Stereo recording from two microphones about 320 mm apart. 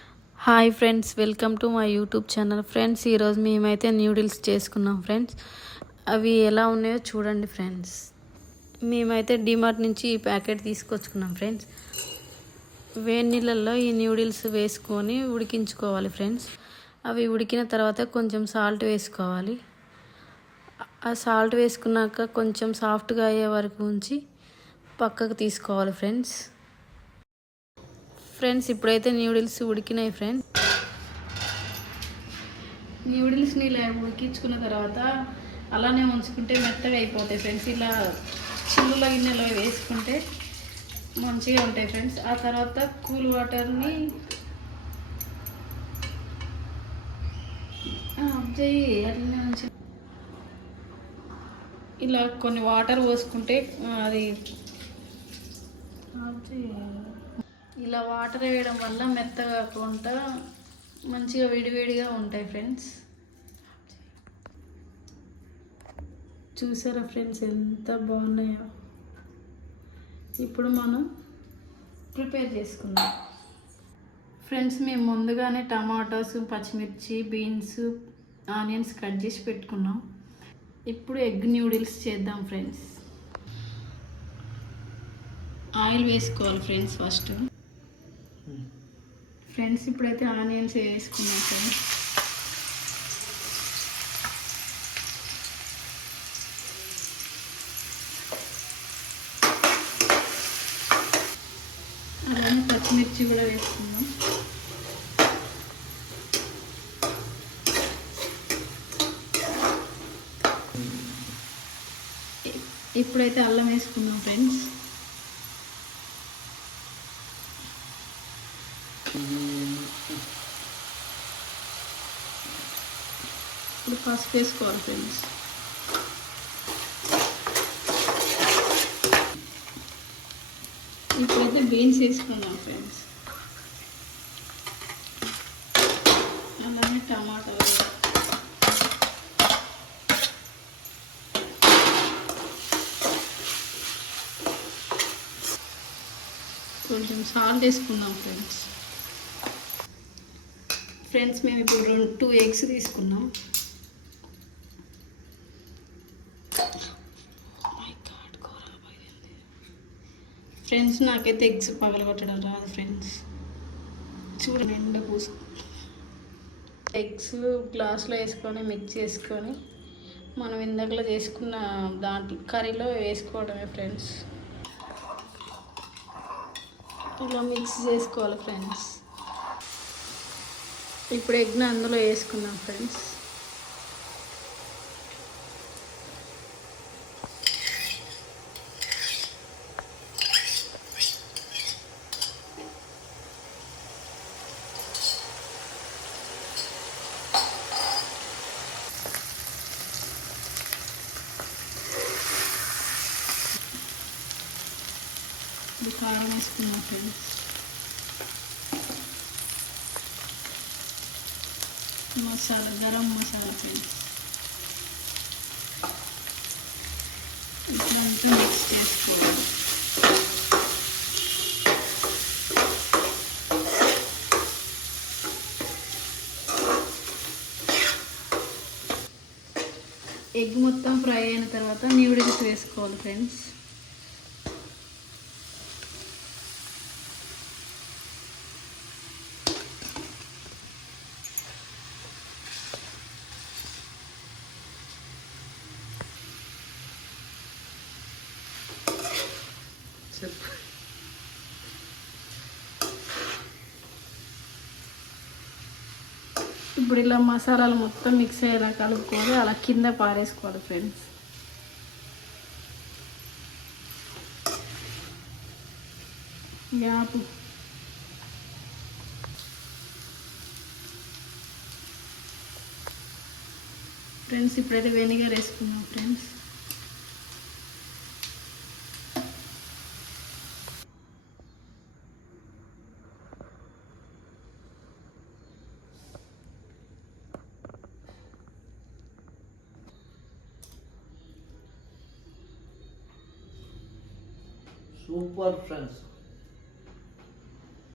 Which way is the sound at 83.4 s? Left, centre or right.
Left.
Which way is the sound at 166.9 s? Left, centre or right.
Left.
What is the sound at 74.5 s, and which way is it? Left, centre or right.
A woman's voice, centre.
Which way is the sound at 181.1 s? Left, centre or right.
Centre.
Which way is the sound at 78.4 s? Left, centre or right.
Centre.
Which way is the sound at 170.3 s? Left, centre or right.
Centre.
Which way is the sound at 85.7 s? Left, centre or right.
Centre.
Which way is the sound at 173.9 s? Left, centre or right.
Centre.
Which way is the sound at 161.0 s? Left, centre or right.
Centre.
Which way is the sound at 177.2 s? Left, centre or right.
Centre.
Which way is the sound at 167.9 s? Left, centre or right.
Centre.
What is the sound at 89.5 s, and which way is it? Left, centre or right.
A woman's voice, left.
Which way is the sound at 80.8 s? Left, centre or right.
Centre.